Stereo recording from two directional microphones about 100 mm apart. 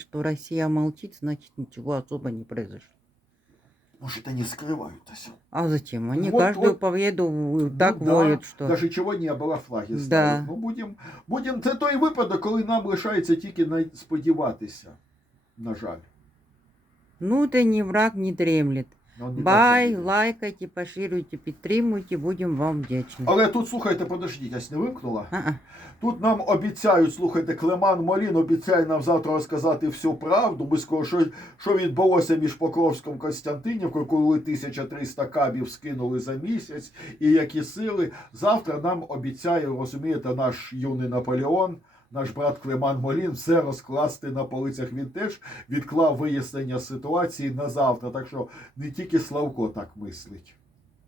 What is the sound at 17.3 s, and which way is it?
Speech, 15° right (ahead or behind).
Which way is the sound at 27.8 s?
40° left (ahead or behind).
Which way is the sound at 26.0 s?
35° left (ahead or behind).